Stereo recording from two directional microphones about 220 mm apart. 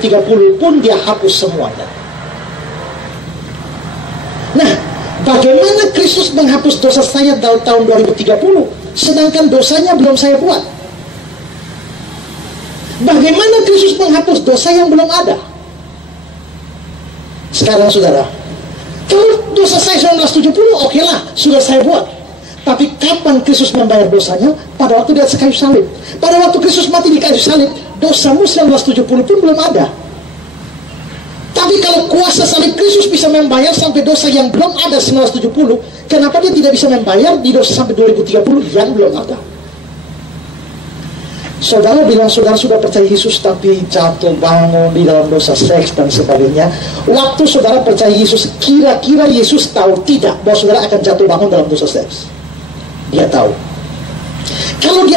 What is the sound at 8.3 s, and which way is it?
Speech, 35° right (ahead or behind).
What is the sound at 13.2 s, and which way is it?
Speech, 5° right (ahead or behind).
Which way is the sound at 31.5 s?
5° right (ahead or behind).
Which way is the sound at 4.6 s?
5° right (ahead or behind).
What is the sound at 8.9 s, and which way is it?
Speech, 5° right (ahead or behind).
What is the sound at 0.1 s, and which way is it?
Speech, 35° right (ahead or behind).